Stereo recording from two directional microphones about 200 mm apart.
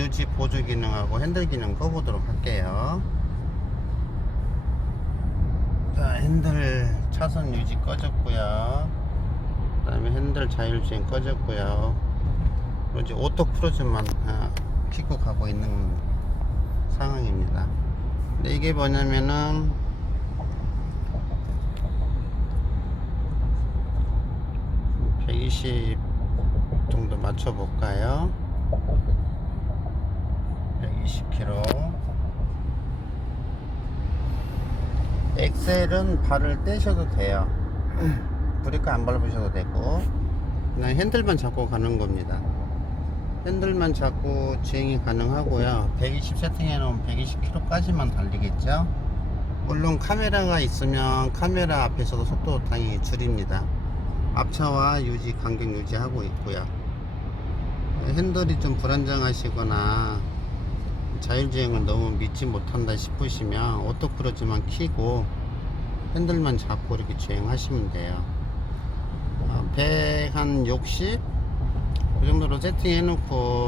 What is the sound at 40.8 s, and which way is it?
Speech, 45° left (ahead or behind).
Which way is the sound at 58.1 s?
20° left (ahead or behind).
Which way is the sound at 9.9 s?
5° left (ahead or behind).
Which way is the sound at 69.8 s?
25° left (ahead or behind).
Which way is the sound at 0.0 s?
10° left (ahead or behind).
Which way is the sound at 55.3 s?
20° left (ahead or behind).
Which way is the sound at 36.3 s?
20° left (ahead or behind).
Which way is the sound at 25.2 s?
Centre (ahead or behind).